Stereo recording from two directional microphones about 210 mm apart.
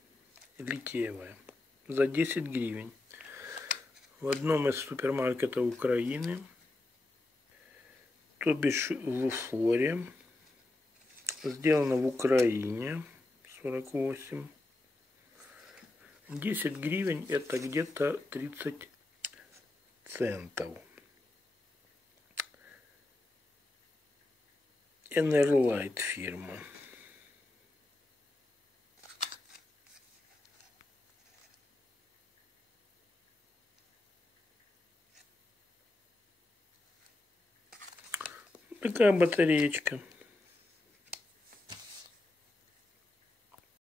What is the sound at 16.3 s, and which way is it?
Speech, 10° right (ahead or behind).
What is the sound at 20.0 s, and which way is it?
Speech, 10° right (ahead or behind).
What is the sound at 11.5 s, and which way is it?
Speech, 10° right (ahead or behind).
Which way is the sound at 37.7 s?
5° right (ahead or behind).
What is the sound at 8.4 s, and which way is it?
Speech, 10° right (ahead or behind).